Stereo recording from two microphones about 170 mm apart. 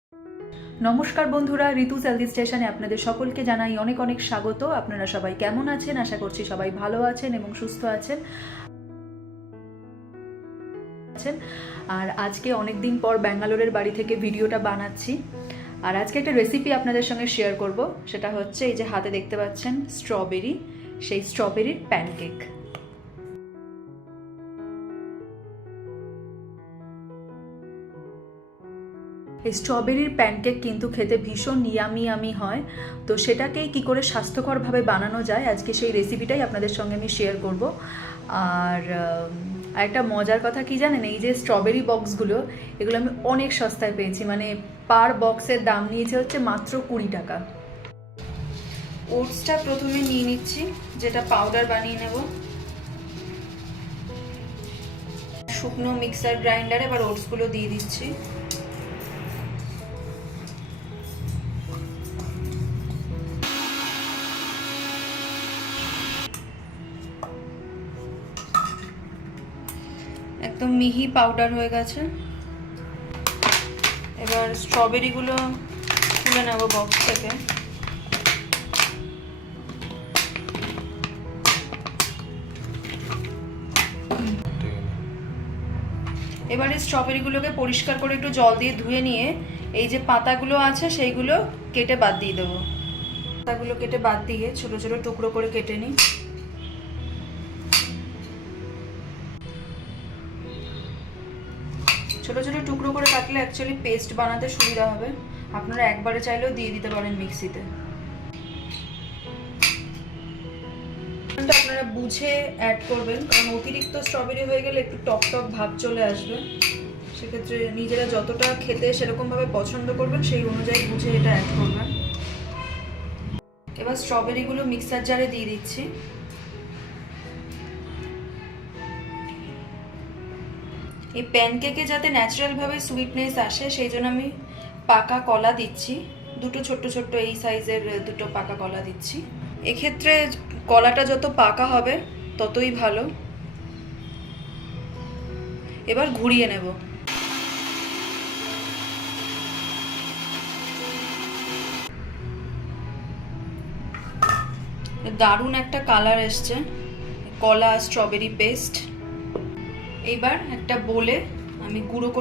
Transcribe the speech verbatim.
নমস্কার বন্ধুরা, ঋতুস হেলদি স্টেশনে আপনাদের সকলকে জানাই অনেক অনেক স্বাগত। আপনারা সবাই কেমন আছেন? আশা করছি সবাই ভালো আছেন এবং সুস্থ আছেন। আর আজকে অনেক দিন পর ব্যাঙ্গালোরের বাড়ি থেকে ভিডিওটা বানাচ্ছি। আর আজকে একটা রেসিপি আপনাদের সঙ্গে শেয়ার করব, সেটা হচ্ছে এই যে হাতে দেখতে পাচ্ছেন স্ট্রবেরি, সেই স্ট্রবেরির প্যানকেক। এই স্ট্রবেরির প্যানকেক কিন্তু খেতে ভীষণ ইয়ামি ইয়ামি হয়, তো সেটাকেই কি করে স্বাস্থ্যকরভাবে বানানো যায় আজকে সেই রেসিপিটাই আপনাদের সঙ্গে আমি শেয়ার করব। আর একটা মজার কথা কি জানেন, এই যে স্ট্রবেরি বক্সগুলো, এগুলো আমি অনেক সস্তায় পেয়েছি, মানে পার বক্সের দাম নিয়েছে হচ্ছে মাত্র কুড়ি টাকা। ওটসটা প্রথমে নিয়ে নিচ্ছি, যেটা পাউডার বানিয়ে নেব। শুকনো মিক্সার গ্রাইন্ডারে এবার ওটসগুলো দিয়ে দিচ্ছি। একদম মিহি পাউডার হয়ে গেছে। এবার স্ট্রবেরিগুলো তুলে নেব বক্স থেকে। এবারে স্ট্রবেরিগুলোকে পরিষ্কার করে একটু জল দিয়ে ধুয়ে নিয়ে এই যে পাতাগুলো আছে সেইগুলো কেটে বাদ দিয়ে দেবো। পাতাগুলো কেটে বাদ দিয়ে ছোট ছোট টুকরো করে কেটে নিই। ছোট ছোট টুকরো করে কাটলে অ্যাকচুয়ালি পেস্ট বানাতে সুবিধা হবে। আপনারা একবারে চাইলেও দিয়ে দিতে পারেন মিক্সিতে। আপনারা বুঝে অ্যাড করবেন, কারণ অতিরিক্ত স্ট্রবেরি হয়ে গেলে একটু টক টক ভাব চলে আসবে। সেক্ষেত্রে নিজেরা যতটা খেতে সেরকমভাবে পছন্দ করবেন সেই অনুযায়ী বুঝে এটা অ্যাড করবেন। এবার স্ট্রবেরিগুলো মিক্সার জারে দিয়ে দিচ্ছি। এই প্যানকেকে যাতে ন্যাচারালভাবে সুইটনেস আসে সেই জন্য আমি পাকা কলা দিচ্ছি, দুটো ছোট্ট ছোট্ট এই সাইজের দুটো পাকা কলা দিচ্ছি। এক্ষেত্রে কলাটা যত পাকা হবে ততই ভালো। এবার ঘুরিয়ে নেব। দারুণ একটা কালার এসছে, কলা স্ট্রবেরি পেস্ট। এইবার একটা বোলে আমি গুঁড়ো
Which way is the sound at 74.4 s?
40° left (ahead or behind).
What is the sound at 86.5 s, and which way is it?
Speech, 45° left (ahead or behind).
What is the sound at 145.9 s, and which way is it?
Speech, 50° right (ahead or behind).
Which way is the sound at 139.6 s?
55° right (ahead or behind).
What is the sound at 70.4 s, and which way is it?
A woman's voice, 55° left (ahead or behind).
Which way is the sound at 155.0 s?
55° right (ahead or behind).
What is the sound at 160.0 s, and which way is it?
Speech, 60° right (ahead or behind).